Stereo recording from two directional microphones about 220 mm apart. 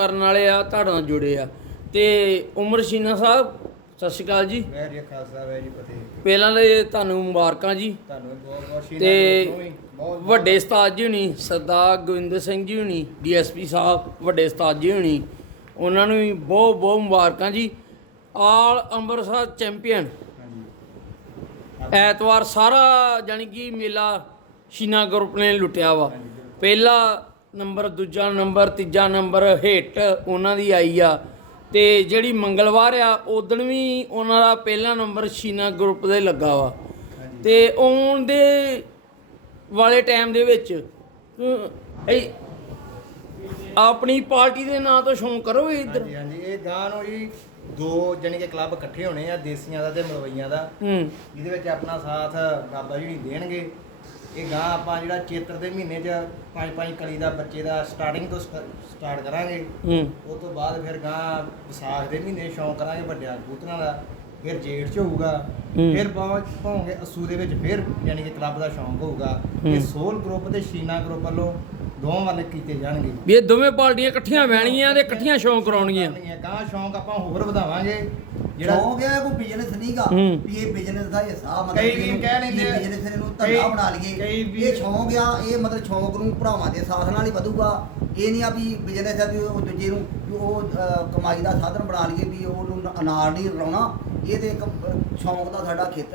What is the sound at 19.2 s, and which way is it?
A man's voice, 35° right (ahead or behind).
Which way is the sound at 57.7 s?
35° right (ahead or behind).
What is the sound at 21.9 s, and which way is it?
A man's voice, 35° right (ahead or behind).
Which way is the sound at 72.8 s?
40° right (ahead or behind).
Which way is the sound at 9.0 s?
35° right (ahead or behind).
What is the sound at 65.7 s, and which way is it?
A man's voice, 40° right (ahead or behind).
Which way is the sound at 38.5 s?
30° right (ahead or behind).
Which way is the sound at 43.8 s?
30° right (ahead or behind).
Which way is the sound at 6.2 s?
40° right (ahead or behind).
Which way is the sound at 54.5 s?
30° right (ahead or behind).